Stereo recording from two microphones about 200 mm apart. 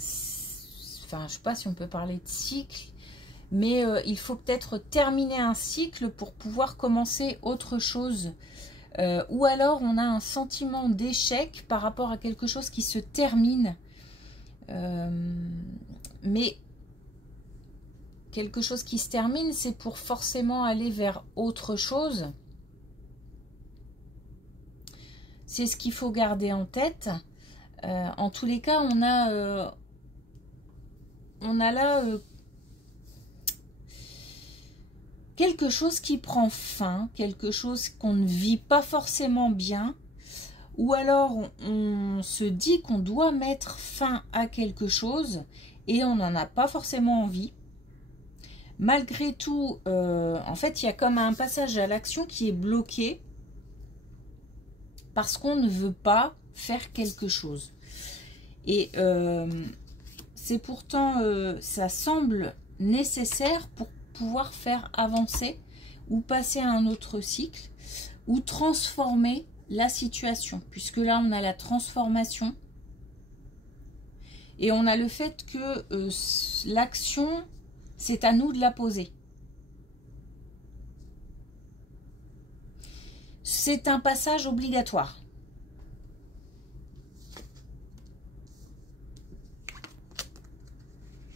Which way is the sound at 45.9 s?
30° left (ahead or behind).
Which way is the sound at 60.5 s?
30° left (ahead or behind).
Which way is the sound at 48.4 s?
30° left (ahead or behind).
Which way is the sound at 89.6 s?
15° right (ahead or behind).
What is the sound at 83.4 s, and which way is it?
A woman's voice, 30° left (ahead or behind).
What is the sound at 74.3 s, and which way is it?
Speech, 30° left (ahead or behind).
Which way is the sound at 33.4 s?
25° left (ahead or behind).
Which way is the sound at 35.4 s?
30° left (ahead or behind).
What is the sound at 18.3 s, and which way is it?
A woman's voice, 25° left (ahead or behind).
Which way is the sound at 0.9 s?
25° left (ahead or behind).